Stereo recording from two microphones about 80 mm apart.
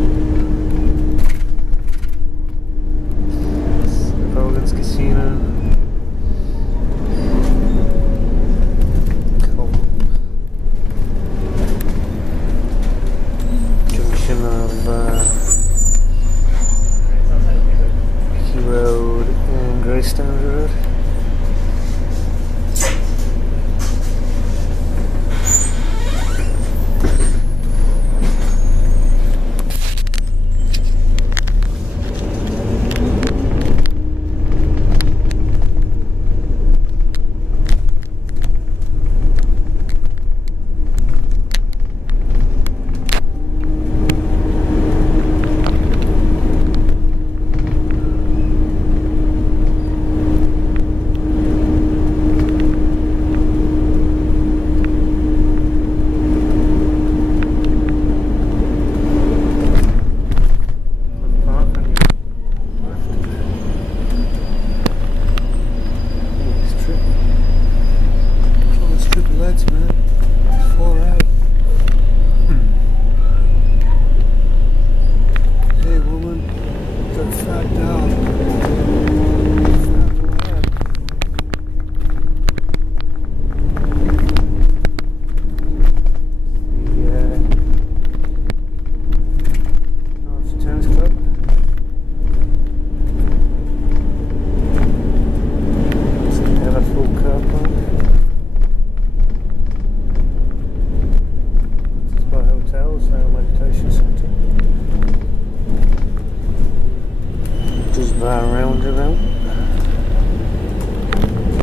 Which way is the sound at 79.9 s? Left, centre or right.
Left.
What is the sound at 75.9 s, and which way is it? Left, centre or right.
Vehicle, centre.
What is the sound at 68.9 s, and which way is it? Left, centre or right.
Vehicle, centre.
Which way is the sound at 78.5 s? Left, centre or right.
Left.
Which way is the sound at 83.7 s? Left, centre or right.
Left.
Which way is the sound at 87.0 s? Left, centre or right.
Centre.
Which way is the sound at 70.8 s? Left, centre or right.
Centre.